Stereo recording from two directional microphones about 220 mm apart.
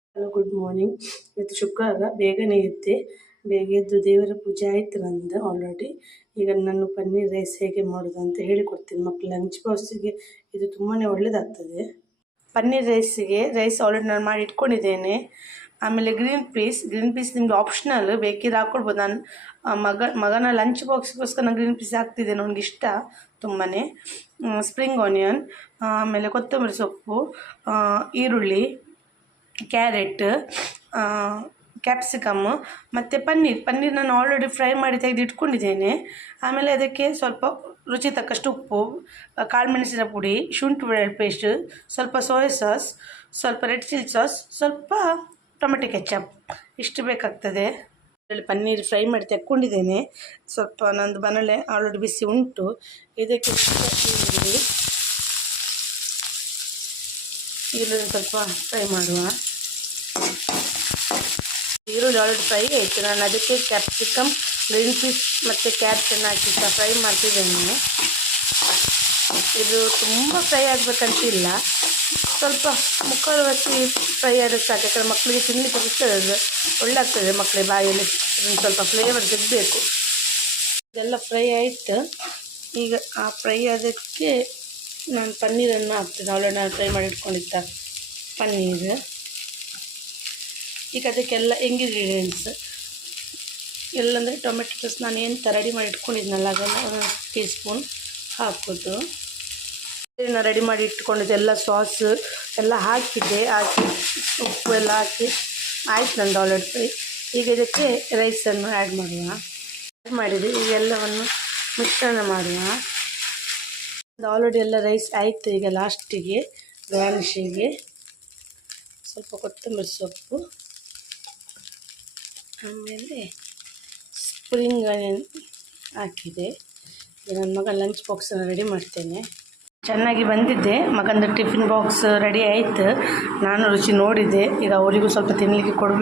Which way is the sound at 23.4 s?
10° right (ahead or behind).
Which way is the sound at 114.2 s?
15° right (ahead or behind).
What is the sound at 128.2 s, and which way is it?
Speech, 15° right (ahead or behind).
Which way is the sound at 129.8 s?
10° right (ahead or behind).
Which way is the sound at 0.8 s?
Centre (ahead or behind).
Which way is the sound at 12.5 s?
5° right (ahead or behind).